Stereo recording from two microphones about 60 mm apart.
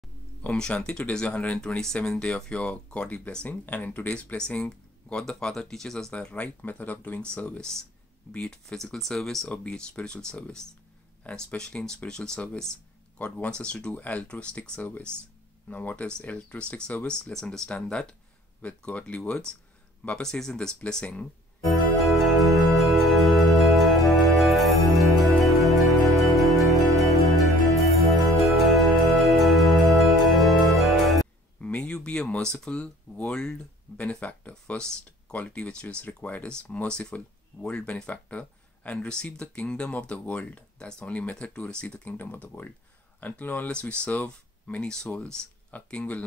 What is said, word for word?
Om Shanti. Today is your one hundred twenty-seventh day of your godly blessing, and in today's blessing, God the Father teaches us the right method of doing service, be it physical service or be it spiritual service. And especially in spiritual service, God wants us to do altruistic service. Now, what is altruistic service? Let's understand that with godly words. Baba says in this blessing, may you be a merciful world benefactor. First quality which is required is merciful world benefactor, and receive the kingdom of the world. That's the only method to receive the kingdom of the world. Until and unless we serve many souls, a king will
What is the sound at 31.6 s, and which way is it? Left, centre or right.
Speech, centre.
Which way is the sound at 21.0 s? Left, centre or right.
Left.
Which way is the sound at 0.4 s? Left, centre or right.
Centre.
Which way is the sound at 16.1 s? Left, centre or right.
Centre.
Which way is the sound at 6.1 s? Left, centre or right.
Left.